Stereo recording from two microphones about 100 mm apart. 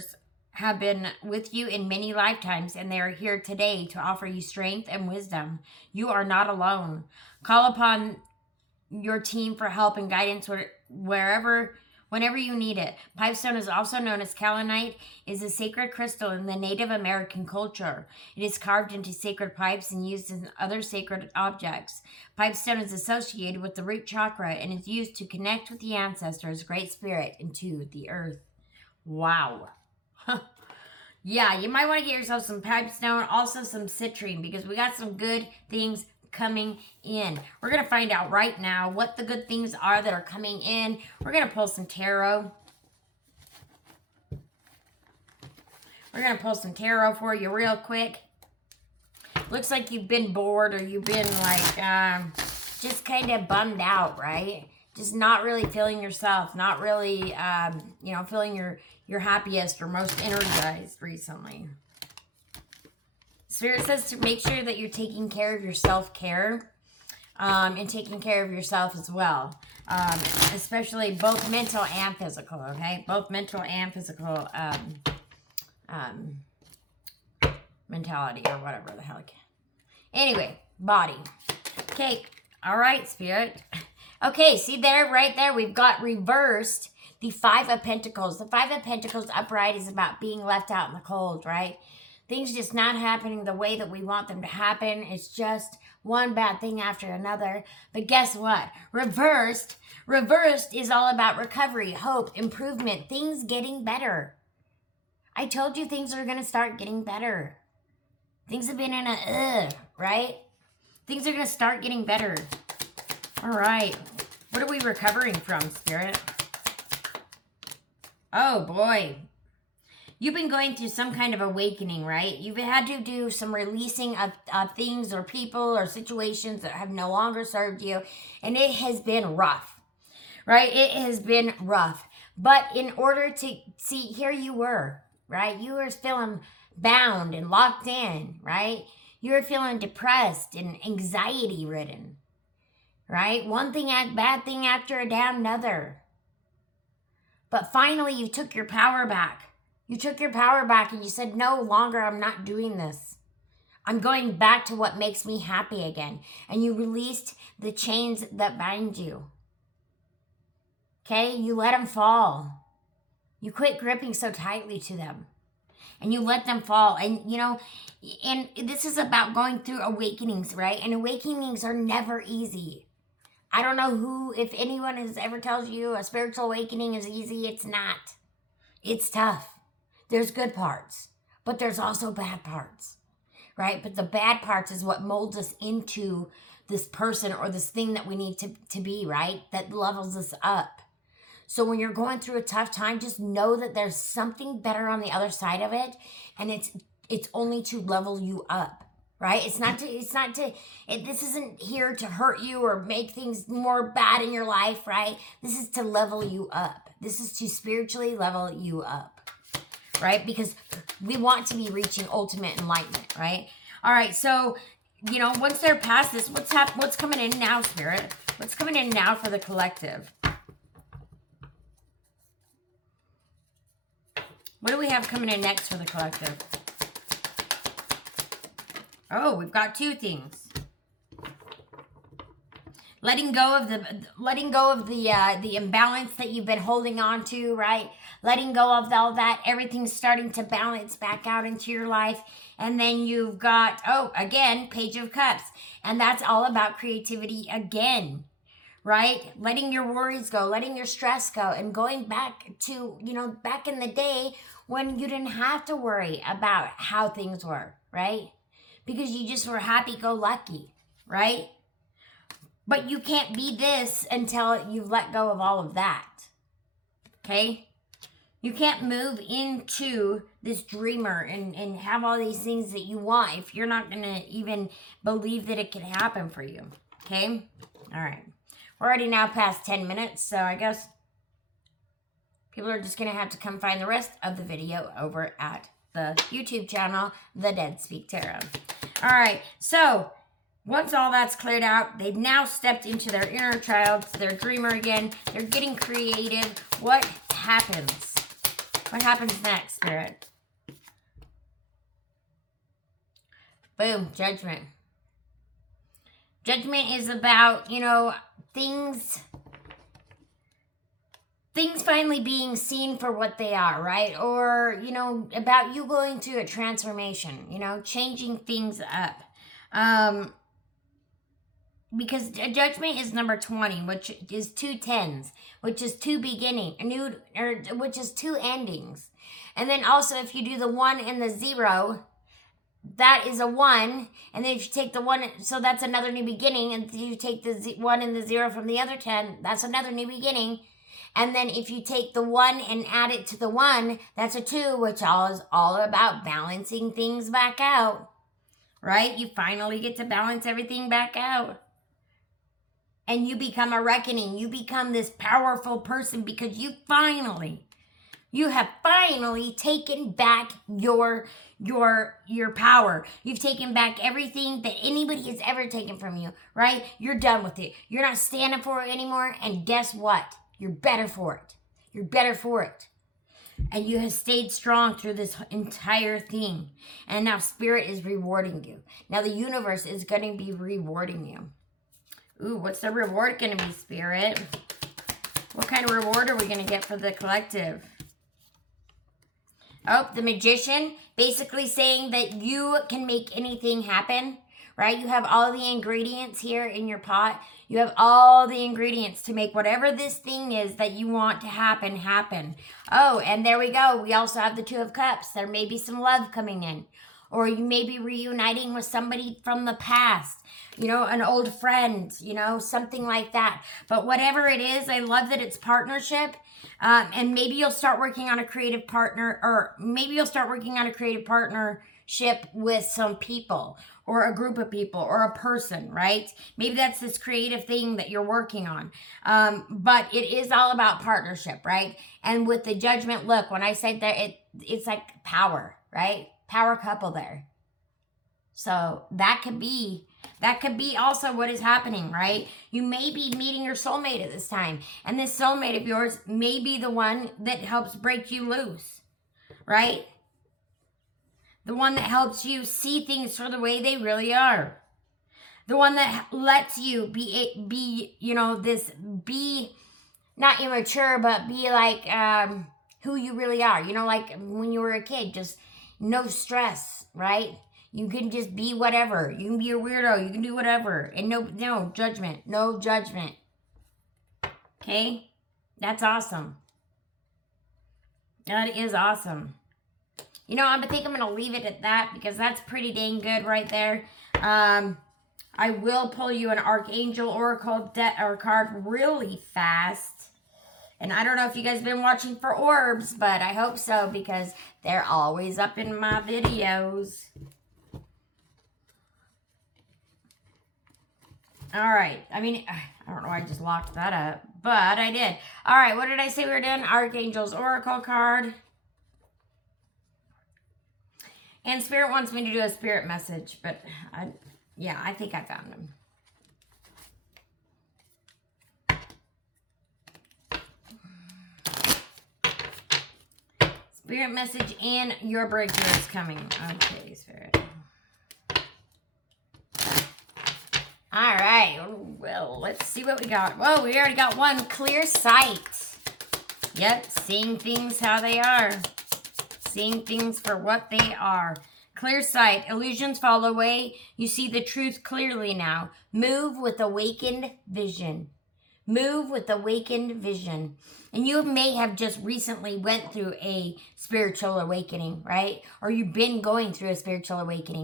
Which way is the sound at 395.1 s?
20° left (ahead or behind).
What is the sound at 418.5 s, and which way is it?
A woman's voice, 15° left (ahead or behind).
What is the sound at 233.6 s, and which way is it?
A woman's voice, 15° left (ahead or behind).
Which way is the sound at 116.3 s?
25° right (ahead or behind).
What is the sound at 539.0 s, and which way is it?
Chopping, 25° right (ahead or behind).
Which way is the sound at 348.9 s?
15° left (ahead or behind).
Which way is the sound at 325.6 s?
20° left (ahead or behind).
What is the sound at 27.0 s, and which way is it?
Speech, 25° left (ahead or behind).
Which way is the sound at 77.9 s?
20° left (ahead or behind).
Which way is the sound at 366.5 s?
15° left (ahead or behind).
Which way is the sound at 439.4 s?
15° left (ahead or behind).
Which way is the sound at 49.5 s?
20° left (ahead or behind).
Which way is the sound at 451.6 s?
15° left (ahead or behind).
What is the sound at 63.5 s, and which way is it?
A woman's voice, 20° left (ahead or behind).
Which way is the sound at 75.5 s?
25° left (ahead or behind).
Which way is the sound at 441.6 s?
15° left (ahead or behind).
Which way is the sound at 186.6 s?
20° left (ahead or behind).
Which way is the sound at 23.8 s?
10° left (ahead or behind).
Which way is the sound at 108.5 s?
15° left (ahead or behind).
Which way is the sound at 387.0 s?
15° left (ahead or behind).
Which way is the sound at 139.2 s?
15° left (ahead or behind).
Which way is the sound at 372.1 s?
25° left (ahead or behind).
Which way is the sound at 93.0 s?
20° left (ahead or behind).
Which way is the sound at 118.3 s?
15° left (ahead or behind).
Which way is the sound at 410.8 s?
25° left (ahead or behind).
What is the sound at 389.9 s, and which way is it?
A woman's voice, 20° left (ahead or behind).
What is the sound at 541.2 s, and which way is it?
A woman's voice, 15° left (ahead or behind).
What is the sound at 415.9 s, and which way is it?
A woman's voice, 20° left (ahead or behind).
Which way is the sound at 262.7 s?
15° left (ahead or behind).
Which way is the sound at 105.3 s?
15° left (ahead or behind).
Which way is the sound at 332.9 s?
20° left (ahead or behind).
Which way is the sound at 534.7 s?
20° left (ahead or behind).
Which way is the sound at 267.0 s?
20° left (ahead or behind).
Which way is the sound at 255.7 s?
20° left (ahead or behind).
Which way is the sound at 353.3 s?
20° left (ahead or behind).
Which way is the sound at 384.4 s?
20° right (ahead or behind).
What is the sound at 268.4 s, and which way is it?
A woman's voice, 15° left (ahead or behind).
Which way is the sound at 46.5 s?
20° left (ahead or behind).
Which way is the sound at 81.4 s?
25° right (ahead or behind).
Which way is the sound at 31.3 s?
15° left (ahead or behind).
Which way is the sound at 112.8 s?
20° right (ahead or behind).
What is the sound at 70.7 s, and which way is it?
Speech, 15° left (ahead or behind).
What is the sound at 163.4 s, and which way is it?
Speech, 20° left (ahead or behind).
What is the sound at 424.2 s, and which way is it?
A woman's voice, 15° left (ahead or behind).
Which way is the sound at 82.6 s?
15° left (ahead or behind).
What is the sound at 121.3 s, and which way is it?
A woman's voice, 15° left (ahead or behind).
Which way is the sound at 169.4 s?
10° left (ahead or behind).